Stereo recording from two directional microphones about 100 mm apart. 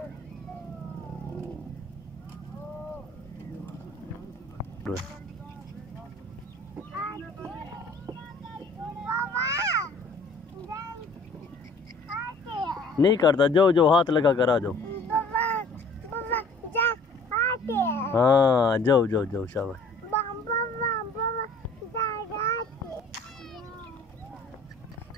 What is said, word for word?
Dua. नहीं करता, जो जो हाथ लगा कर आ जाओ। हाँ जाओ जाओ जाओ शाबाश।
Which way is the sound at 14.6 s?
15° left (ahead or behind).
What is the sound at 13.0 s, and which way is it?
Speech, 45° left (ahead or behind).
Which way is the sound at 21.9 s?
30° left (ahead or behind).